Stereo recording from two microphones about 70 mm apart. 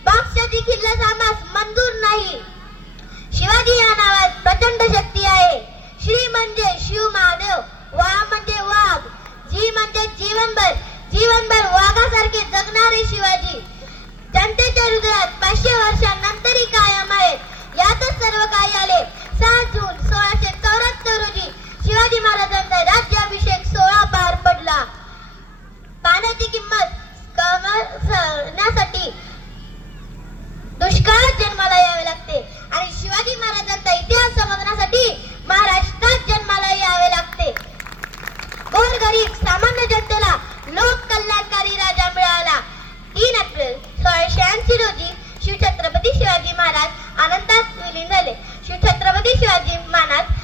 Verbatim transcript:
पक्ष देखील आम्हास मंजूर नाही. शिवाजी या नावात प्रचंड शक्ती आहे. श्री म्हणजे शिव महादेव, वा म्हणजे वाघ, जी म्हणजे जीवनभर जीवनभर वाघासारखे जगणारे शिवाजी. जनतेच्या हृदयात पाचशे वर्षांनंतरही कायम आहेत. यातच सर्व काही आले. सात जून सोळाशे चौऱ्याहत्तर रोजी शिवाजी महाराजांचा राज्याभिषेक सोहळा पार पडला. पाण्याची किंमत कळण्यासाठी दुष्काळात जन्माला यावे लागते आणि शिवाजी महाराजांचा इतिहास समजण्यासाठी महाराष्ट्रात जन्माला यावे लागते. गोरगरीब सामान्य जनतेला लोक कल्याणकारी राजा मिळाला. तीन एप्रिल सोळाशे ऐंशी रोजी शिवछत्रपती शिवाजी महाराज अनंतात विलीन झाले. शिवछत्रपती शिवाजी महाराज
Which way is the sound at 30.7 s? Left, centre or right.
Left.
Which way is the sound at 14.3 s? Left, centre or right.
Left.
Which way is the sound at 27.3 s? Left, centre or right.
Left.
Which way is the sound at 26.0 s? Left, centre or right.
Left.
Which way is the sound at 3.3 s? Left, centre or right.
Left.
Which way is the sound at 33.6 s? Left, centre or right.
Left.